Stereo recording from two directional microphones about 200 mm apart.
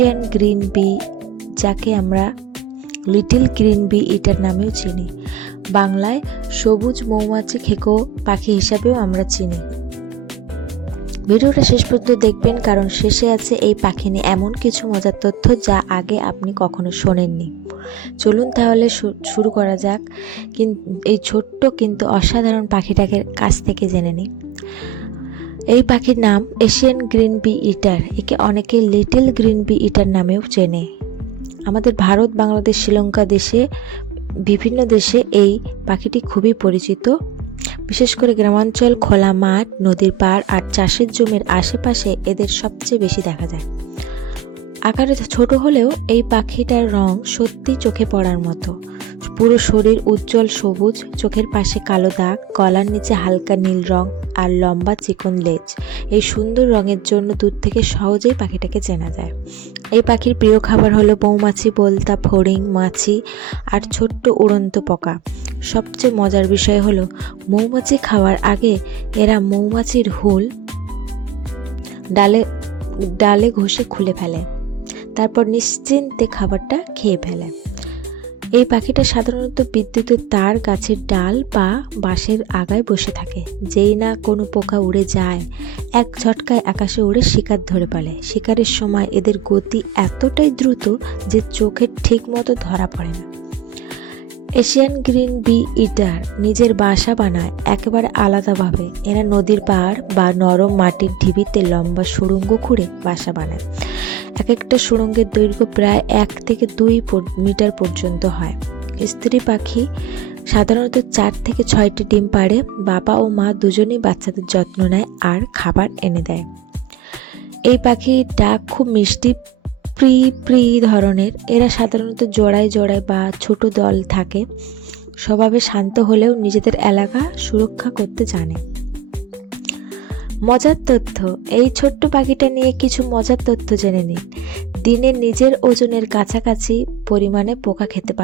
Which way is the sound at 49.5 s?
45° right (ahead or behind).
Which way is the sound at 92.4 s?
40° right (ahead or behind).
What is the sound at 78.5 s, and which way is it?
A woman's voice, 40° right (ahead or behind).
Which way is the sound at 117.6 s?
45° right (ahead or behind).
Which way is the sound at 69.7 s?
40° right (ahead or behind).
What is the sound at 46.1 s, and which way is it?
Speech, 40° right (ahead or behind).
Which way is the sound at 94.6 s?
40° right (ahead or behind).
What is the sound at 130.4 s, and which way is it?
Speech, 45° right (ahead or behind).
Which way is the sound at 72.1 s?
40° right (ahead or behind).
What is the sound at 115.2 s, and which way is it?
Speech, 50° right (ahead or behind).